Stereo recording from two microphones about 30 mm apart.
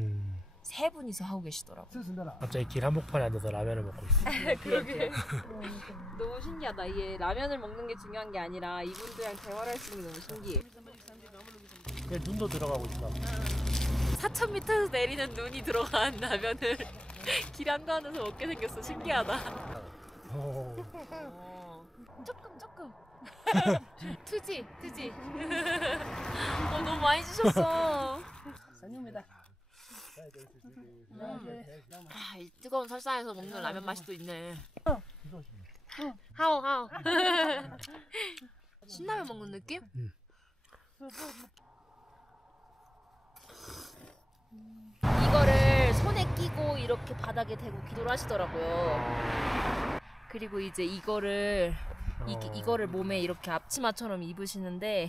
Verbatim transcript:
세 분이서 하고 계시더라고요. 갑자기 길 한복판에 앉아서 라면을 먹고 있어요. 그러게. 너무 신기하다. 이게 라면을 먹는 게 중요한 게 아니라 이분들이랑 대화를 할 수 있는 게 너무 신기해. 눈도 들어가고 있어. 사천 미터에서 내리는 눈이 들어간 라면을 길 한가운데서 먹게 생겼어. 신기하다. 조금 조금. 투지 투지. 어, 너무 많이 주셨어. 사냥입니다. 아, 이 뜨거운 설상에서 먹는 라면 맛이 또 있네. 하오 하오. 신라면 먹는 느낌? 응. 이거를 손에 끼고 이렇게 바닥에 대고 기도를 하시더라고요. 그리고 이제 이거를 이, 이거를 몸에 이렇게 앞치마처럼 입으시는데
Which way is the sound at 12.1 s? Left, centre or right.
Centre.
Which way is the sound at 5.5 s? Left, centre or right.
Centre.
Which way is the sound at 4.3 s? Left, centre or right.
Left.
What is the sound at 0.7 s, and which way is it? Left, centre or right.
Speech, centre.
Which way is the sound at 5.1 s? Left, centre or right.
Centre.